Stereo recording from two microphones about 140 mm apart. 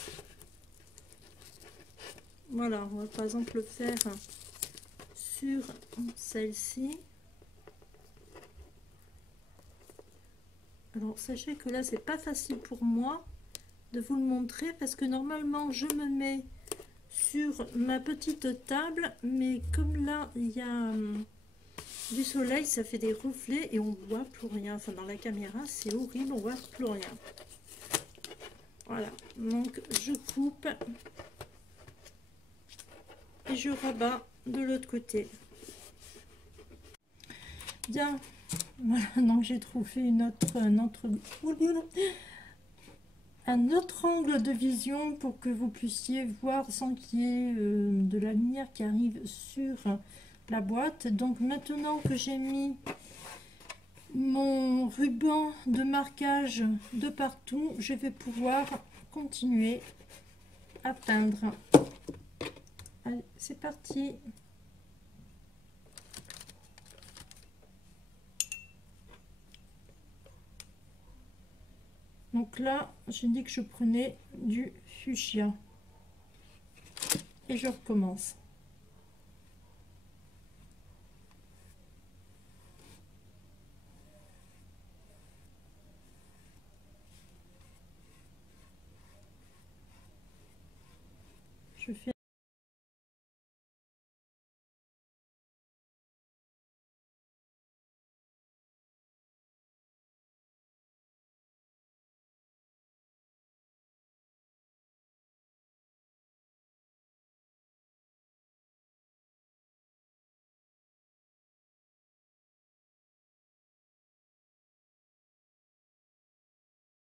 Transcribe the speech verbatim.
Voilà, on va par exemple le faire sur celle-ci. Alors sachez que là c'est pas facile pour moi de vous le montrer parce que normalement je me mets sur ma petite table, mais comme là il y a hum, du soleil, ça fait des reflets et on voit plus rien. Enfin dans la caméra c'est horrible, on voit plus rien. Voilà, donc je coupe et je rabats de l'autre côté. Bien, voilà, donc j'ai trouvé une autre, un autre, un autre angle de vision pour que vous puissiez voir sans qu'il y ait euh, de la lumière qui arrive sur la boîte. Donc maintenant que j'ai mis mon ruban de marquage de partout, je vais pouvoir continuer à peindre. Allez, c'est parti. Donc là, j'ai dit que je prenais du fuchsia et je recommence. Je fais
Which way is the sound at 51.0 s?
30° left (ahead or behind).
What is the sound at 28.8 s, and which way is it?
Speech, 35° left (ahead or behind).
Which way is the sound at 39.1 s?
25° left (ahead or behind).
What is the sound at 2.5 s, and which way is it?
Speech, 25° left (ahead or behind).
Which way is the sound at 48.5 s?
25° left (ahead or behind).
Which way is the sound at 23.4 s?
15° left (ahead or behind).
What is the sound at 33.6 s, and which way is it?
Speech, 20° left (ahead or behind).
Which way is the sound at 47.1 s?
25° left (ahead or behind).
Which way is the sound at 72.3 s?
25° left (ahead or behind).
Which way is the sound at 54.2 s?
25° left (ahead or behind).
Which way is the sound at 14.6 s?
15° left (ahead or behind).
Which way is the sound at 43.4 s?
30° left (ahead or behind).